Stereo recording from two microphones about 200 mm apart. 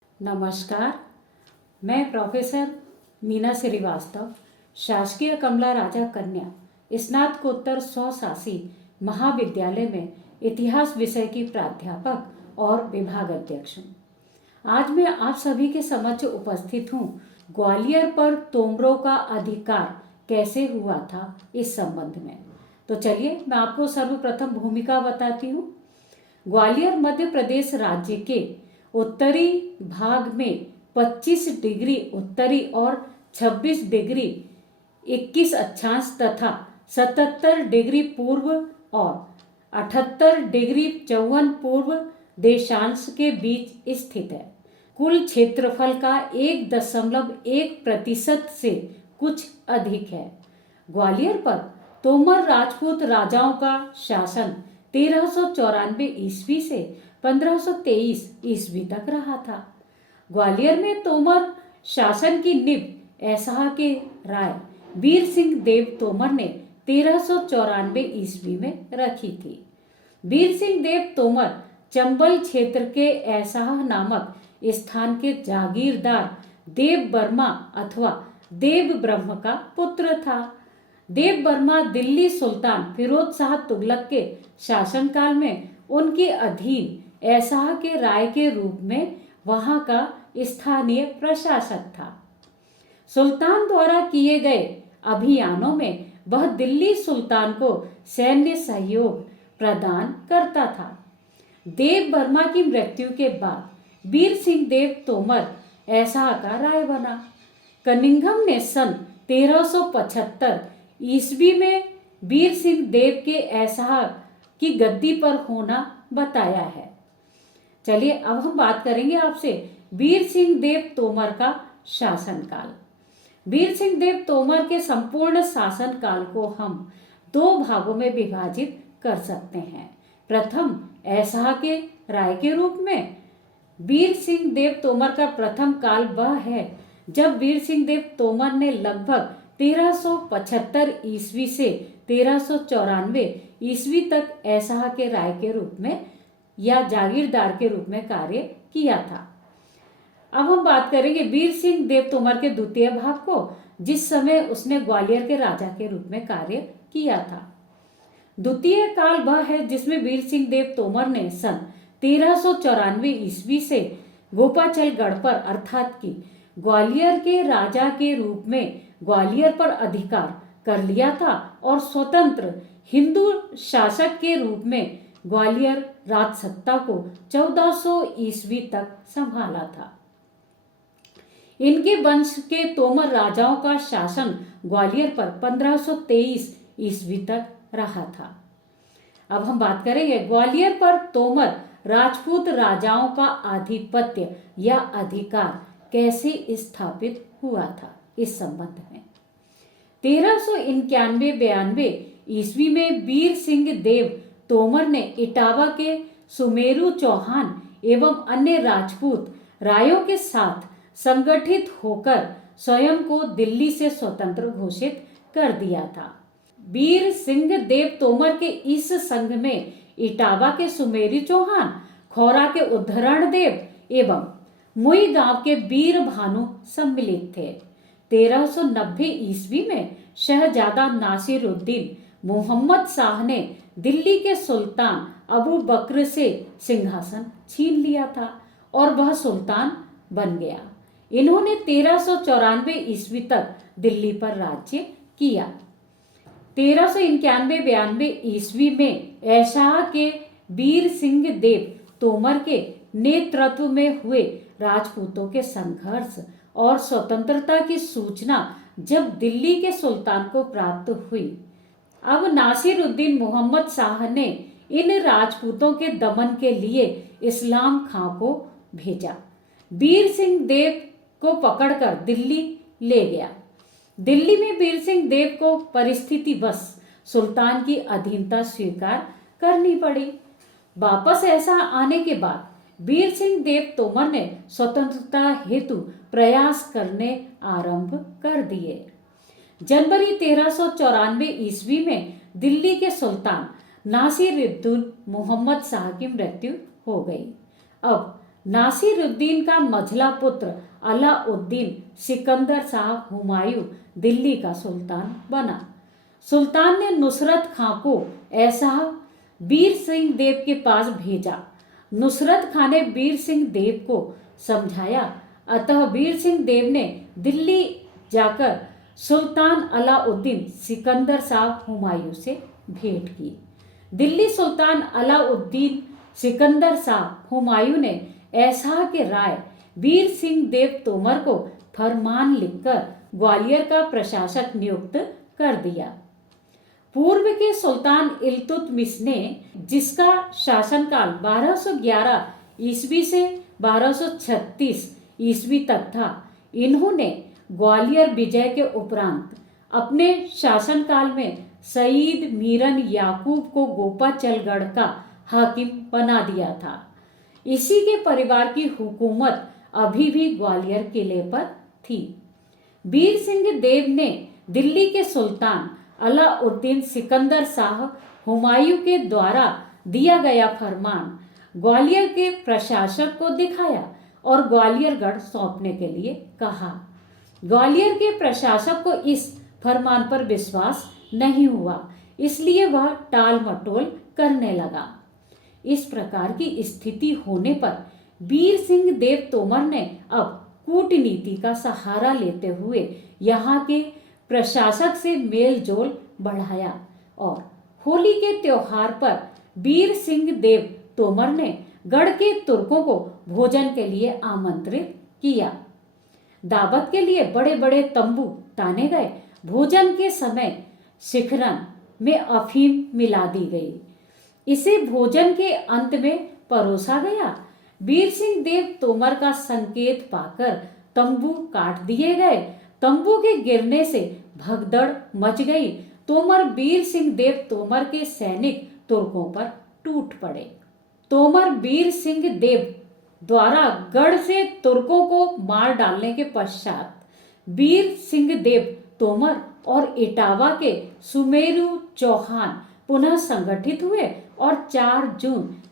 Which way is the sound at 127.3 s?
55° left (ahead or behind).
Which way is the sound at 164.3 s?
55° left (ahead or behind).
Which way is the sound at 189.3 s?
55° left (ahead or behind).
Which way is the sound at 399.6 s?
55° left (ahead or behind).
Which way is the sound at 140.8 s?
55° left (ahead or behind).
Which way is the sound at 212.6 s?
55° left (ahead or behind).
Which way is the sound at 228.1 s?
55° left (ahead or behind).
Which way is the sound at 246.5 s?
55° left (ahead or behind).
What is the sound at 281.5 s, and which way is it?
A woman's voice, 55° left (ahead or behind).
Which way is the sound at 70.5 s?
60° left (ahead or behind).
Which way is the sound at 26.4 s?
55° left (ahead or behind).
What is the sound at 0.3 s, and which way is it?
Speech, 60° left (ahead or behind).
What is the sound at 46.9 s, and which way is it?
A woman's voice, 55° left (ahead or behind).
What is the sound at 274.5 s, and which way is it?
A woman's voice, 55° left (ahead or behind).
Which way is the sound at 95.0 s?
60° left (ahead or behind).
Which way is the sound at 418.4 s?
60° left (ahead or behind).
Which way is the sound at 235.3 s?
55° left (ahead or behind).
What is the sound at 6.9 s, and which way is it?
Speech, 55° left (ahead or behind).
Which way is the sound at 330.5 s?
55° left (ahead or behind).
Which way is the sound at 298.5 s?
60° left (ahead or behind).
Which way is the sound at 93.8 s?
55° left (ahead or behind).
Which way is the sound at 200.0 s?
60° left (ahead or behind).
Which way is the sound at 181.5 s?
60° left (ahead or behind).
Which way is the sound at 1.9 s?
55° left (ahead or behind).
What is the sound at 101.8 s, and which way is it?
A woman's voice, 55° left (ahead or behind).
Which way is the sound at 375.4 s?
55° left (ahead or behind).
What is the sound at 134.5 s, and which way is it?
A woman's voice, 60° left (ahead or behind).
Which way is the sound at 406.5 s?
60° left (ahead or behind).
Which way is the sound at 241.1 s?
55° left (ahead or behind).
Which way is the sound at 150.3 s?
55° left (ahead or behind).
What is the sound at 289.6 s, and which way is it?
A woman's voice, 60° left (ahead or behind).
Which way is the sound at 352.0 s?
55° left (ahead or behind).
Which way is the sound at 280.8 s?
55° left (ahead or behind).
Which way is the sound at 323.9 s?
60° left (ahead or behind).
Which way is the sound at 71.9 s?
55° left (ahead or behind).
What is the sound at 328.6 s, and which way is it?
Speech, 55° left (ahead or behind).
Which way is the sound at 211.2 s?
55° left (ahead or behind).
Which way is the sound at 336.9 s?
60° left (ahead or behind).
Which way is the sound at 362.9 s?
55° left (ahead or behind).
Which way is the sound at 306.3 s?
60° left (ahead or behind).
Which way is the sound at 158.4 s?
60° left (ahead or behind).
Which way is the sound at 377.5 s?
55° left (ahead or behind).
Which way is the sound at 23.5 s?
55° left (ahead or behind).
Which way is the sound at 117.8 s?
55° left (ahead or behind).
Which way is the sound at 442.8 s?
60° left (ahead or behind).